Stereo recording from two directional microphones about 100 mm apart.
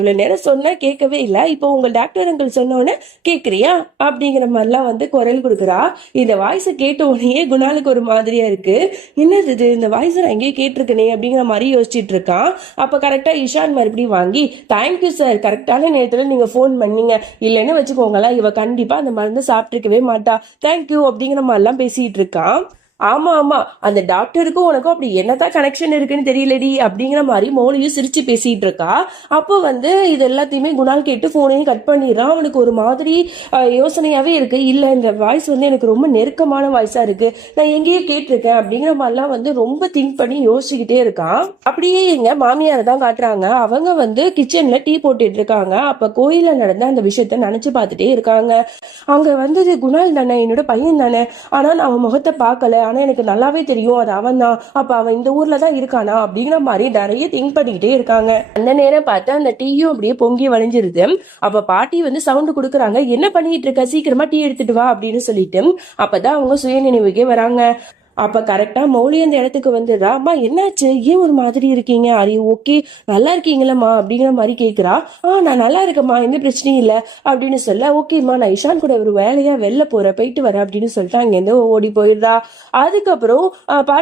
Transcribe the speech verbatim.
இவ்வளவு நேரம் சொன்னா கேட்கவே இல்லை, இப்போ உங்க டாக்டர் அங்கிள் சொன்னோன்னு கேக்குறியா அப்படிங்கிற மாதிரிலாம் வந்து குரல் கொடுக்குறா. இந்த வாய்ஸை கேட்ட உடனே குணாலுக்கு ஒரு மாதிரியா இருக்கு. என்னது இது, இந்த வாய்ஸ் நான் எங்கேயே கேட்டிருக்கனே அப்படிங்கிற மாதிரி யோசிச்சுட்டு இருக்கான். அப்ப கரெக்டா இஷான் மறுபடியும் வாங்கி, தேங்க்யூ சார், கரெக்டான நேரத்துல நீங்க போன் பண்ணீங்க, இல்லைன்னு வச்சுக்கோங்களேன் இவ கண்டிப்பா அந்த மருந்து சாப்பிட்டுருக்கவே மாட்டா, தேங்க்யூ அப்படிங்கிற மாதிரிலாம் பேசிட்டு இருக்கான். ஆமா ஆமா, அந்த டாக்டருக்கும் உனக்கும் அப்படி என்னதான் கனெக்ஷன் இருக்குன்னு தெரியலடி அப்படிங்கிற மாதிரி மௌலியும் சிரிச்சு பேசிட்டு இருக்கா. அப்போ வந்து இது எல்லாத்தையுமே குணால் கேட்டு போனையும் கட் பண்ணிடுறான். அவனுக்கு ஒரு மாதிரி யோசனையாவே இருக்கு. இல்ல இந்த வாய்ஸ் வந்து எனக்கு ரொம்ப நெருக்கமான வாய்ஸா இருக்கு, நான் எங்கேயோ கேட்டிருக்கேன் அப்படிங்கிற மாதிரிலாம் வந்து ரொம்ப திங்க் பண்ணி யோசிச்சுக்கிட்டே இருக்கான். அப்படியே எங்க மாமியாரை தான் காட்டுறாங்க. அவங்க வந்து கிச்சன்ல டீ போட்டுட்டு இருக்காங்க. அப்ப கோயில நடந்த அந்த விஷயத்த நினைச்சு பார்த்துட்டே இருக்காங்க. அங்க வந்து குணால் தானே, என்னோட பையன் தானே, ஆனா நான் அவன் முகத்தை பார்க்கல, ஆனா எனக்கு நல்லாவே தெரியும் அது அவன் தான், அப்ப அவன் இந்த ஊர்ல தான் இருக்கானா அப்படிங்கிற மாதிரி நிறைய திங்க் பண்ணிக்கிட்டே இருக்காங்க. அந்த நேரம் பார்த்து அந்த டீயும் அப்படியே பொங்கி வளைஞ்சிருது. அப்ப பாட்டி வந்து சவுண்ட் கொடுக்குறாங்க, என்ன பண்ணிட்டு இருக்க, சீக்கிரமா டீ எடுத்துட்டு வா அப்படின்னு சொல்லிட்டு. அப்பதான் அவங்க சுய நினைவுக்கே வராங்க. அப்ப கரெக்டா மௌலி அந்த இடத்துக்கு வந்துடுறா. அம்மா என்னாச்சு, ஏன் ஒரு மாதிரி இருக்கீங்க, அரி ஓகே நல்லா இருக்கீங்களம்மா அப்படிங்கிற மாதிரி கேக்குறா. ஆஹ் நான் நல்லா இருக்கேம்மா, எந்த பிரச்சனையும் இல்ல அப்படின்னு சொல்ல, ஓகேம்மா நான் இஷான் கூட ஒரு வேலையா வெளில போறேன், போயிட்டு வரேன் அப்படின்னு சொல்லிட்டு அங்க இருந்து ஓடி போயிடுறா. அதுக்கப்புறம்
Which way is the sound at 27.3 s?
45° right (ahead or behind).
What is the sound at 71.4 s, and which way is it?
Speech, 55° right (ahead or behind).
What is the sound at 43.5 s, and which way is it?
A woman's voice, 45° right (ahead or behind).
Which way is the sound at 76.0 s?
45° right (ahead or behind).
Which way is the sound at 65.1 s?
25° right (ahead or behind).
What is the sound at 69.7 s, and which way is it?
A woman's voice, 45° right (ahead or behind).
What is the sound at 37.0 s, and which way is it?
A woman's voice, 40° right (ahead or behind).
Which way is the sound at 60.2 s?
15° right (ahead or behind).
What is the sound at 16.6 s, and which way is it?
A woman's voice, 35° right (ahead or behind).